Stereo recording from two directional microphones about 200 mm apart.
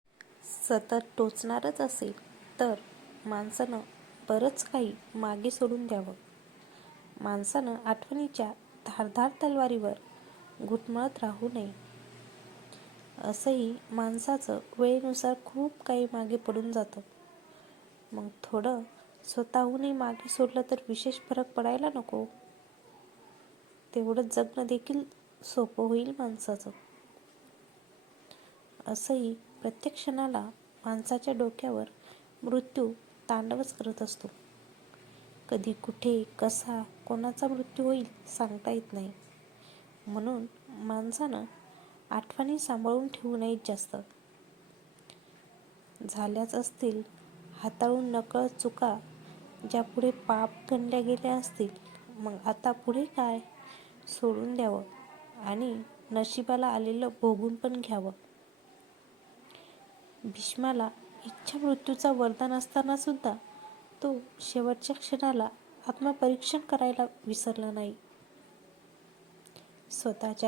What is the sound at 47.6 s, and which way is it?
Speech, 30° right (ahead or behind).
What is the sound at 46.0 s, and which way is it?
A woman's voice, 35° right (ahead or behind).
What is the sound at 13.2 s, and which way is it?
A woman's voice, 30° right (ahead or behind).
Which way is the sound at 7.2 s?
30° right (ahead or behind).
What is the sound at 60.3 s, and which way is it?
Speech, 30° right (ahead or behind).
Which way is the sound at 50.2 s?
30° right (ahead or behind).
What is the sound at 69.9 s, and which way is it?
Speech, 30° right (ahead or behind).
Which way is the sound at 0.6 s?
25° right (ahead or behind).